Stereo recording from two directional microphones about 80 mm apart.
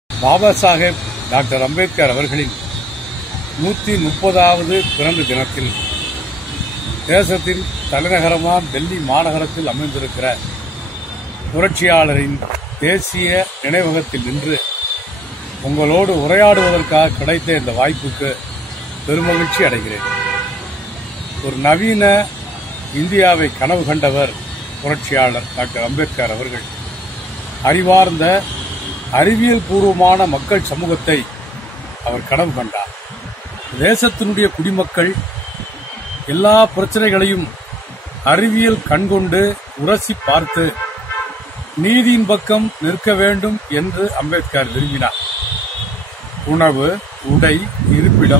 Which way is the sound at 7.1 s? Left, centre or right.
Left.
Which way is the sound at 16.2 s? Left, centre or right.
Left.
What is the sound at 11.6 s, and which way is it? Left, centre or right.
Speech, left.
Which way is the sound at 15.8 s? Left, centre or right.
Left.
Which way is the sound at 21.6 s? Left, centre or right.
Left.